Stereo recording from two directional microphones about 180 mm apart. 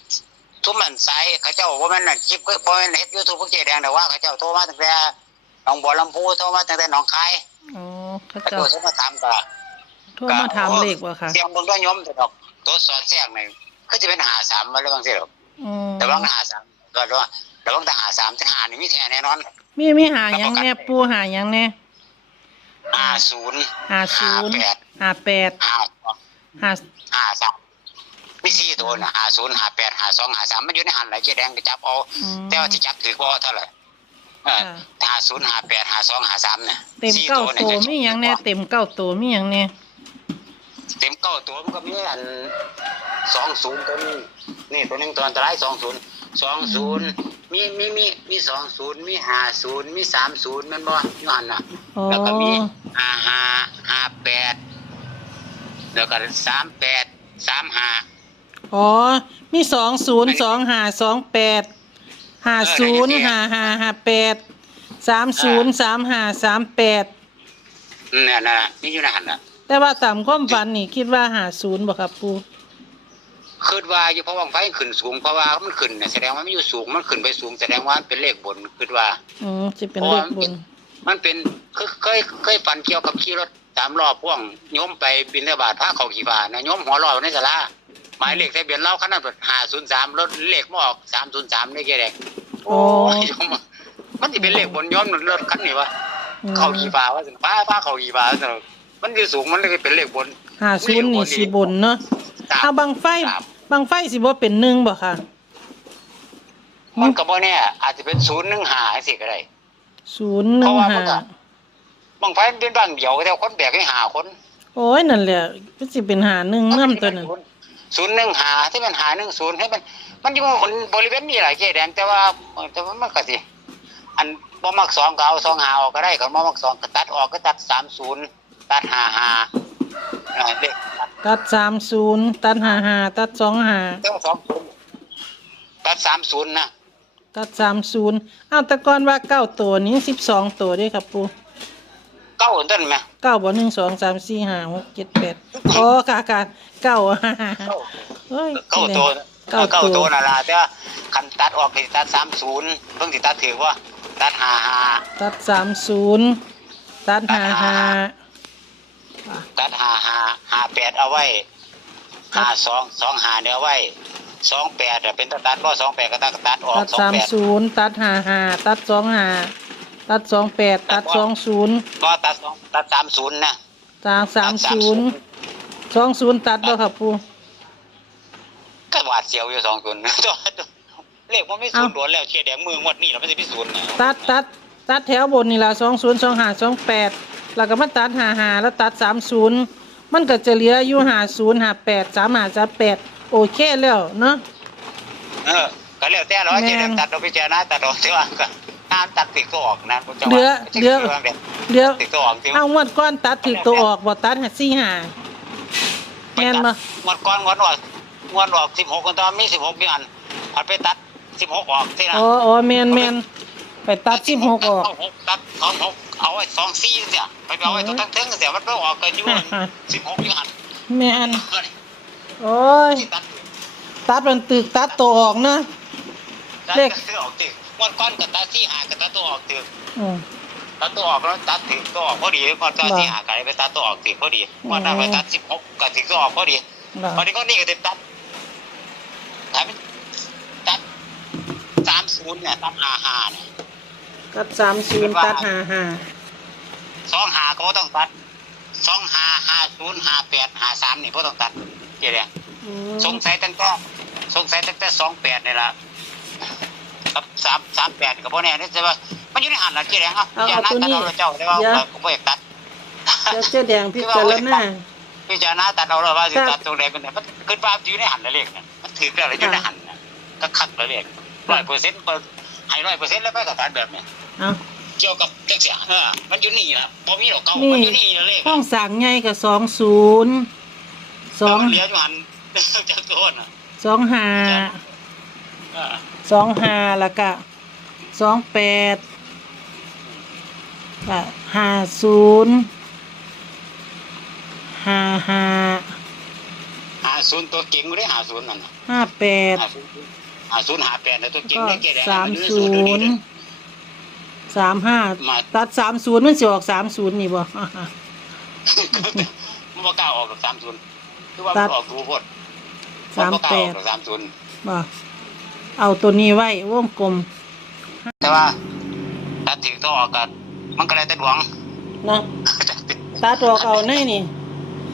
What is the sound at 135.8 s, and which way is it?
A man's voice, 20° right (ahead or behind).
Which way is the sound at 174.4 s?
20° right (ahead or behind).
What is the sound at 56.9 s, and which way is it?
A man's voice, centre (ahead or behind).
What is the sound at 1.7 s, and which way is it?
Speech, 55° left (ahead or behind).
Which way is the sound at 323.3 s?
25° right (ahead or behind).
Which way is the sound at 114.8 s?
Centre (ahead or behind).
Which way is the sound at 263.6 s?
15° right (ahead or behind).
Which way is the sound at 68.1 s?
10° right (ahead or behind).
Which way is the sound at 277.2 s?
55° right (ahead or behind).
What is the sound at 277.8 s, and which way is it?
Speech, 45° right (ahead or behind).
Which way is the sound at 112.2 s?
20° right (ahead or behind).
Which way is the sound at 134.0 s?
25° right (ahead or behind).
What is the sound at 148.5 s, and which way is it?
Speech, 20° right (ahead or behind).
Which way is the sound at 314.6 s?
Centre (ahead or behind).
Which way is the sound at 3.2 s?
25° left (ahead or behind).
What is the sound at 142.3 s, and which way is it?
Speech, 25° right (ahead or behind).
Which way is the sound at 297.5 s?
20° left (ahead or behind).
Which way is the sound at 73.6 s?
20° right (ahead or behind).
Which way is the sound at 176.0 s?
5° left (ahead or behind).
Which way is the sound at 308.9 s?
20° left (ahead or behind).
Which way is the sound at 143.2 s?
Centre (ahead or behind).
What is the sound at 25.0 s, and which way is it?
Speech, 5° left (ahead or behind).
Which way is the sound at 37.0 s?
Centre (ahead or behind).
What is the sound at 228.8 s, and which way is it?
Speech, 45° right (ahead or behind).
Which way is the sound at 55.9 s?
10° right (ahead or behind).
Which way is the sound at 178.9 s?
20° right (ahead or behind).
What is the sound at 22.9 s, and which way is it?
A man's voice, 20° left (ahead or behind).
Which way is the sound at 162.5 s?
20° right (ahead or behind).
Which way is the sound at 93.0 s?
20° right (ahead or behind).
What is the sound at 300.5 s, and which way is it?
Speech, 20° left (ahead or behind).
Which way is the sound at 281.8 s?
45° right (ahead or behind).